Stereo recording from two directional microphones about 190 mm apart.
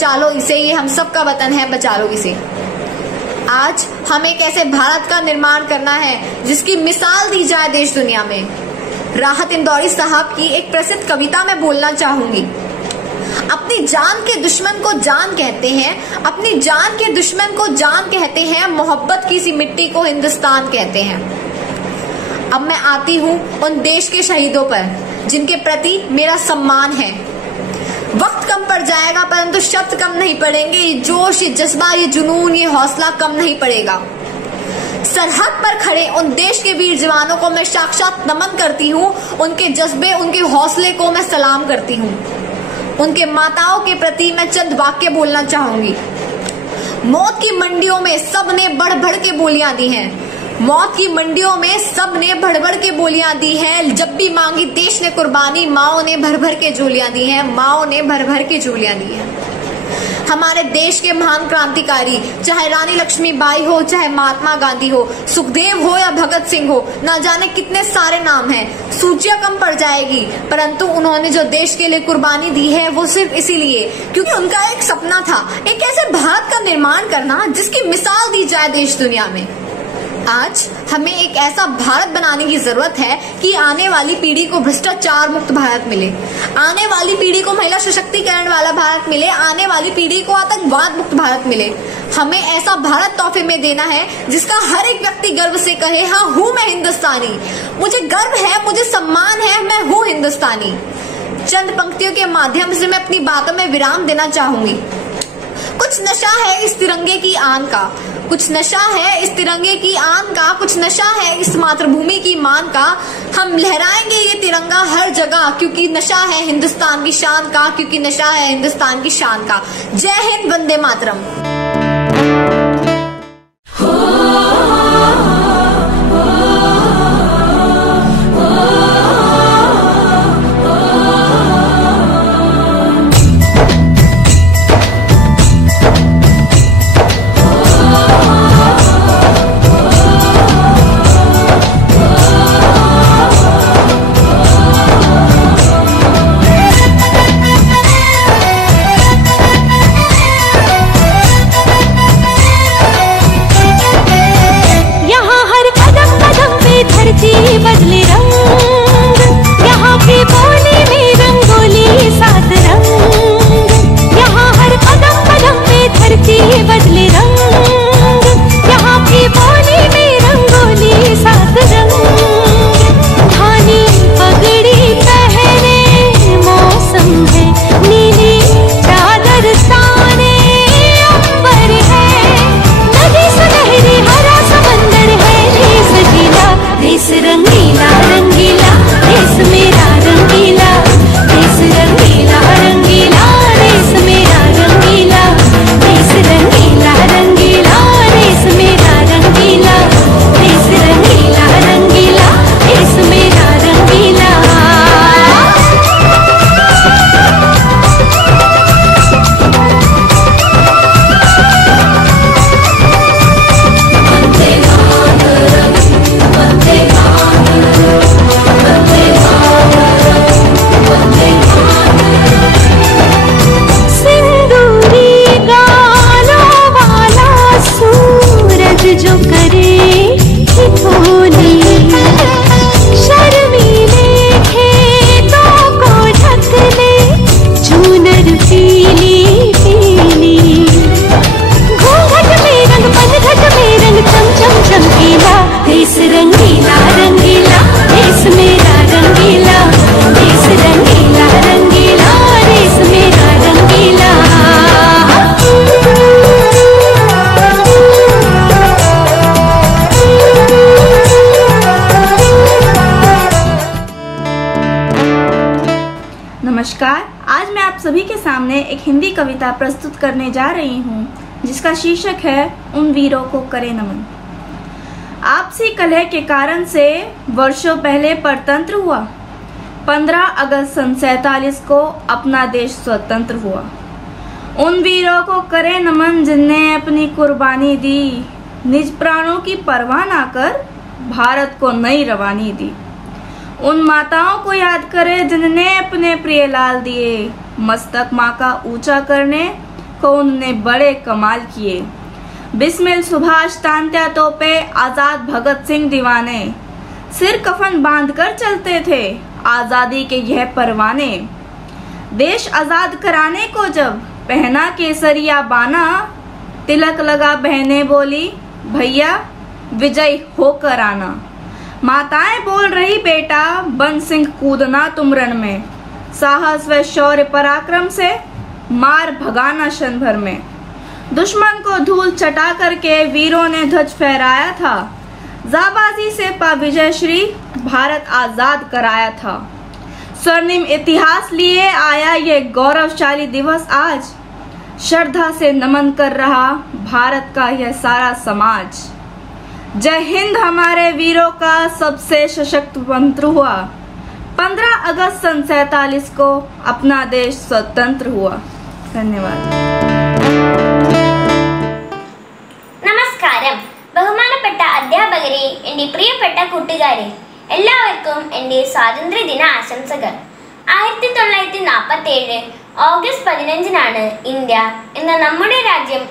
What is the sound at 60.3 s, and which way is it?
A woman's voice, 20° left (ahead or behind).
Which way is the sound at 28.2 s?
20° left (ahead or behind).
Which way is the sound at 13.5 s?
15° left (ahead or behind).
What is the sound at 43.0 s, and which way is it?
A woman's voice, 20° left (ahead or behind).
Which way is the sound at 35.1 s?
15° left (ahead or behind).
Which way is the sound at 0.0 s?
20° left (ahead or behind).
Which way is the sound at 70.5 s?
20° left (ahead or behind).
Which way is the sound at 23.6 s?
20° left (ahead or behind).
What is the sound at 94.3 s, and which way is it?
A woman's voice, 15° left (ahead or behind).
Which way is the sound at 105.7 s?
20° left (ahead or behind).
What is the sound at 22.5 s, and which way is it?
A woman's voice, 15° left (ahead or behind).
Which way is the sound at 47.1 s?
20° left (ahead or behind).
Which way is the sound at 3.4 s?
15° left (ahead or behind).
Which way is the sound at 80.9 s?
20° left (ahead or behind).